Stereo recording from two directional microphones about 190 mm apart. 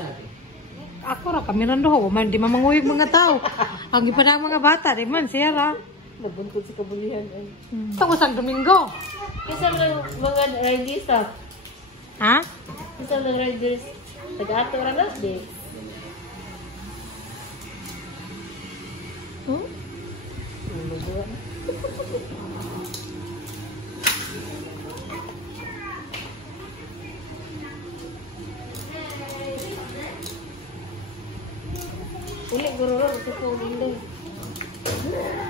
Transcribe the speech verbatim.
Ako ra kami nando man di mamanguyog mga tao. Ang ipada mga bata di man siya ra. Nabuntod sa kabulihan ay. Hmm. Ito ko sang Domingo. Kasi mga riders ah. Ha? Kasi mga riders taga-ato ra na di. Hmm? Ulit guru-guru sa window.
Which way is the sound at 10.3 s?
35° left (ahead or behind).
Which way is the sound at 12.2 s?
10° left (ahead or behind).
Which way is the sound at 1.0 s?
10° left (ahead or behind).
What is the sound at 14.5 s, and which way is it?
A woman's voice, 35° left (ahead or behind).